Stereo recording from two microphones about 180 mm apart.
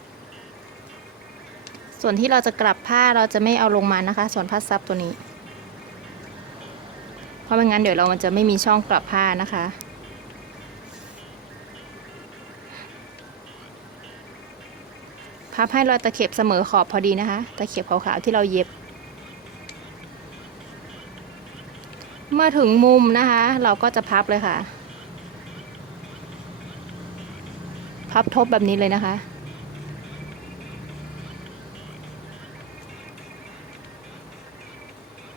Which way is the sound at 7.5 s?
55° right (ahead or behind).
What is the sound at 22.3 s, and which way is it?
A woman's voice, 50° right (ahead or behind).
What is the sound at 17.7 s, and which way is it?
A woman's voice, 50° right (ahead or behind).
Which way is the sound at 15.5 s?
50° right (ahead or behind).